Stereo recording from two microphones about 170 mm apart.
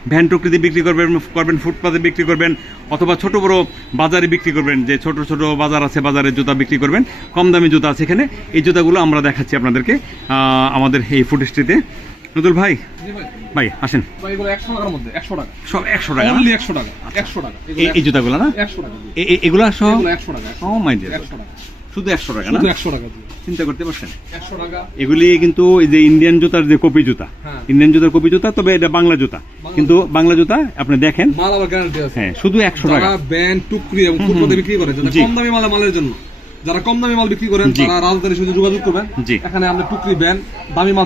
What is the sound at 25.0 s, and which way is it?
A man's voice, 5° left (ahead or behind).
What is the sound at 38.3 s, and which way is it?
A man's voice, 65° left (ahead or behind).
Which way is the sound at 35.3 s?
55° left (ahead or behind).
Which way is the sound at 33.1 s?
90° left.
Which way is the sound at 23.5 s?
5° right (ahead or behind).